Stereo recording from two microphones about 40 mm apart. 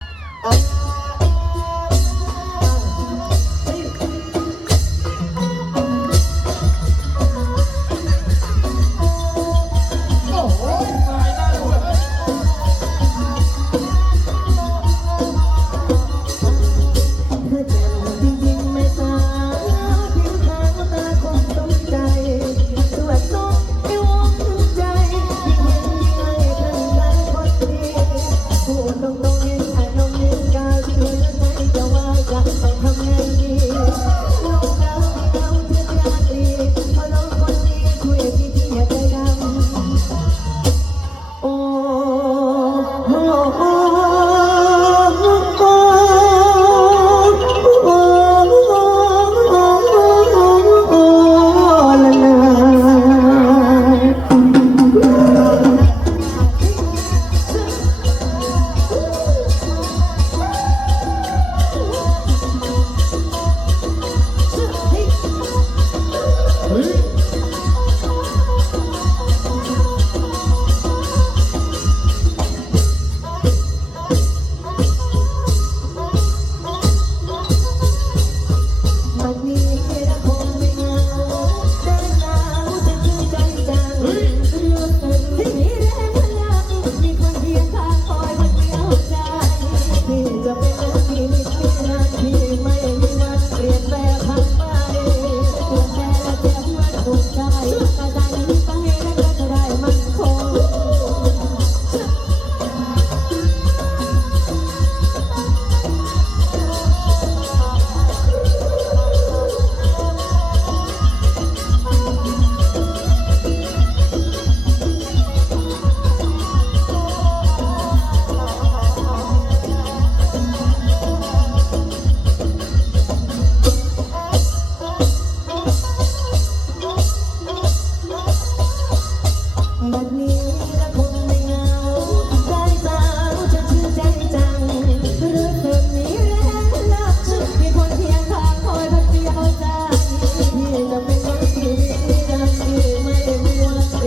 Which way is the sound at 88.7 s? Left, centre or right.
Centre.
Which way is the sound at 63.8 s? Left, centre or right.
Centre.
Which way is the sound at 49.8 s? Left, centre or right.
Centre.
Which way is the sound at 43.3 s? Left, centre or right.
Centre.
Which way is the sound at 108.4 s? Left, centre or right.
Centre.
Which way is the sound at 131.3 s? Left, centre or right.
Right.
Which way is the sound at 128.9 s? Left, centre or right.
Centre.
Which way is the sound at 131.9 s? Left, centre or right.
Centre.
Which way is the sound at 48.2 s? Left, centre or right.
Centre.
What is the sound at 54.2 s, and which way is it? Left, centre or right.
Music, centre.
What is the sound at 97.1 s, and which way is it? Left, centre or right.
Music, centre.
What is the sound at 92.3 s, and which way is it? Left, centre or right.
Music, centre.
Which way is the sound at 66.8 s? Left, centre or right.
Right.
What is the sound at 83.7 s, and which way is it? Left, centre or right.
Music, centre.